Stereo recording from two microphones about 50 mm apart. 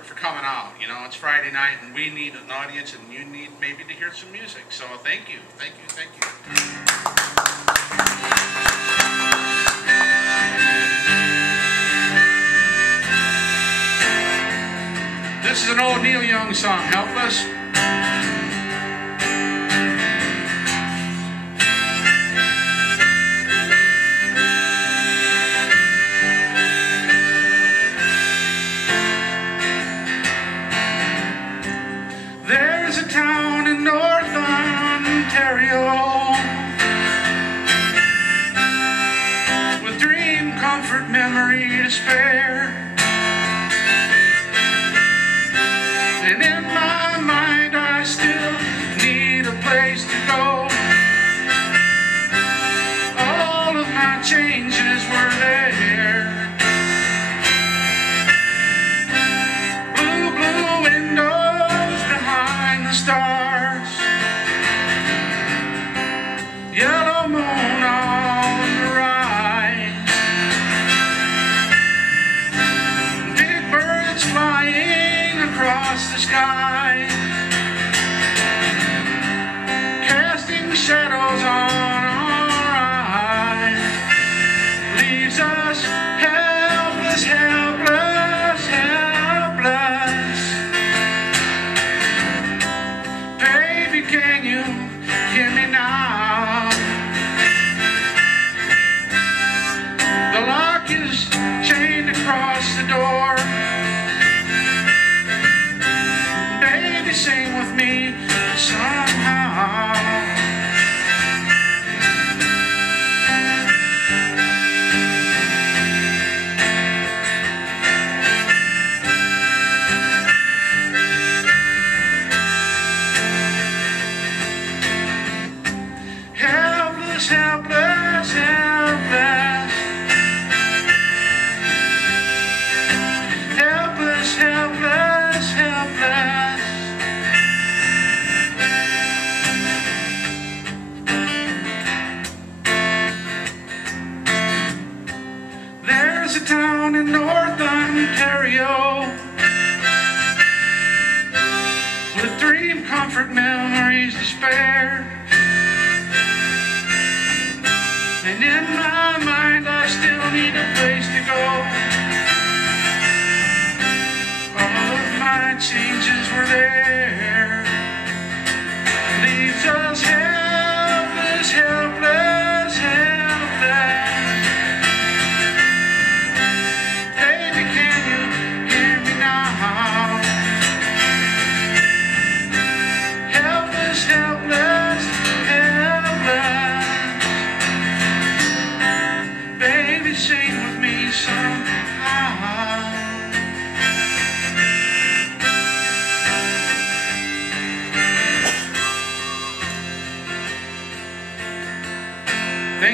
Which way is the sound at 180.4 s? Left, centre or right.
Centre.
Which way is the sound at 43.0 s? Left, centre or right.
Centre.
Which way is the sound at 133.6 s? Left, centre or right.
Centre.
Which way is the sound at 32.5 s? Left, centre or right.
Centre.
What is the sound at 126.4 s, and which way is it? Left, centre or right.
Music, centre.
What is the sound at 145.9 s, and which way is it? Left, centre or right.
Music, centre.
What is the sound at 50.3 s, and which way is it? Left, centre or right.
Harmonica, centre.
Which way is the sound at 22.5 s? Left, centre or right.
Centre.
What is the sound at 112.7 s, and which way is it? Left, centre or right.
Harmonica, centre.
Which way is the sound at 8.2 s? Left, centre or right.
Centre.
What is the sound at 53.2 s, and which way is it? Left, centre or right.
Music, centre.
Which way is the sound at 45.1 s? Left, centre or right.
Centre.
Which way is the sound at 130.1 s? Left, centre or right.
Centre.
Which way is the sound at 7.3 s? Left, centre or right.
Centre.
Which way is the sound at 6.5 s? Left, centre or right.
Right.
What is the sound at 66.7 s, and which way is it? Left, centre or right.
Music, centre.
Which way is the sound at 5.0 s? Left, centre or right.
Centre.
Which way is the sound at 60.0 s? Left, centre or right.
Centre.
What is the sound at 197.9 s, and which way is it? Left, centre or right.
Music, centre.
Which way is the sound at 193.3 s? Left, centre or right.
Centre.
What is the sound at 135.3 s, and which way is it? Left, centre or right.
Music, centre.